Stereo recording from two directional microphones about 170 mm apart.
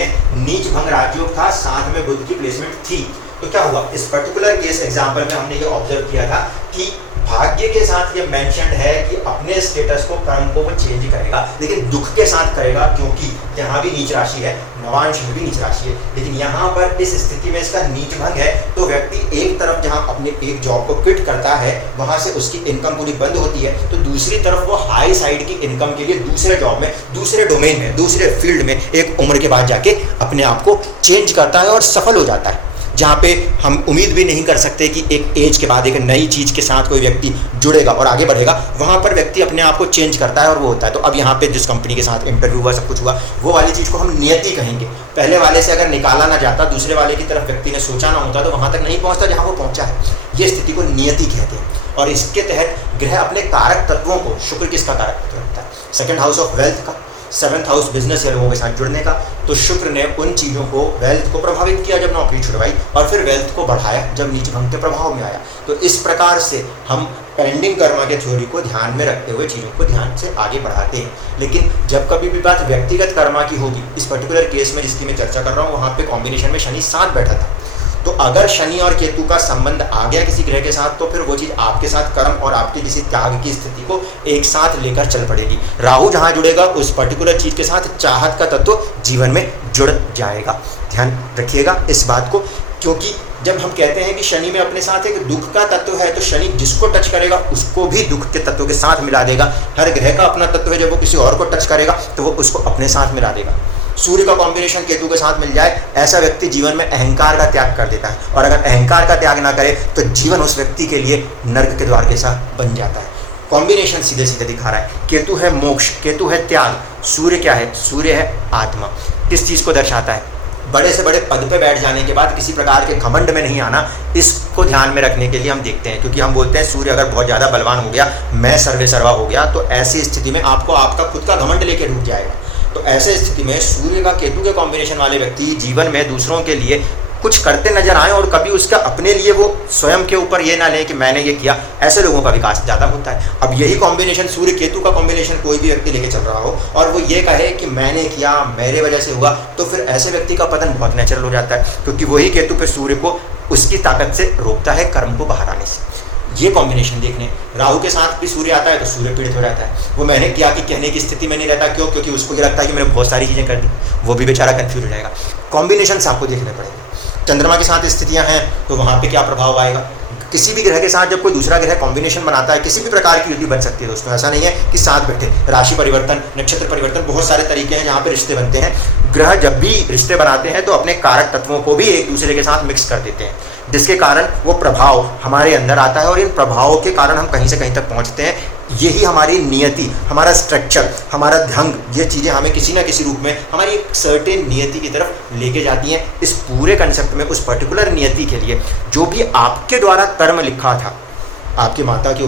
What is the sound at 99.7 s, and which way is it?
A man's voice, 40° right (ahead or behind).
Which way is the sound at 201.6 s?
25° right (ahead or behind).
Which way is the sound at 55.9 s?
25° right (ahead or behind).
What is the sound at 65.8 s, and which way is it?
A man's voice, 30° right (ahead or behind).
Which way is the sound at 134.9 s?
35° right (ahead or behind).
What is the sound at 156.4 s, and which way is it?
A man's voice, 35° right (ahead or behind).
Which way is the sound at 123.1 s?
15° right (ahead or behind).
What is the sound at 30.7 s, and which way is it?
A man's voice, 25° right (ahead or behind).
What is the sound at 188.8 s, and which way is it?
A man's voice, 15° right (ahead or behind).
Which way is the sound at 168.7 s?
35° right (ahead or behind).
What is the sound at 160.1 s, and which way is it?
Speech, 35° right (ahead or behind).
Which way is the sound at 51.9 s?
40° right (ahead or behind).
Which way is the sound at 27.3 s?
55° right (ahead or behind).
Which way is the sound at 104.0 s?
35° right (ahead or behind).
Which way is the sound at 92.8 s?
35° right (ahead or behind).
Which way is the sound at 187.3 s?
Centre (ahead or behind).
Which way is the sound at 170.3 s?
20° right (ahead or behind).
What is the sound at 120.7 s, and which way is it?
A man's voice, 25° right (ahead or behind).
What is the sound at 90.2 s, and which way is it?
Speech, 10° right (ahead or behind).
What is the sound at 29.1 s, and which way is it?
A man's voice, 40° right (ahead or behind).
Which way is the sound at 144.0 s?
30° right (ahead or behind).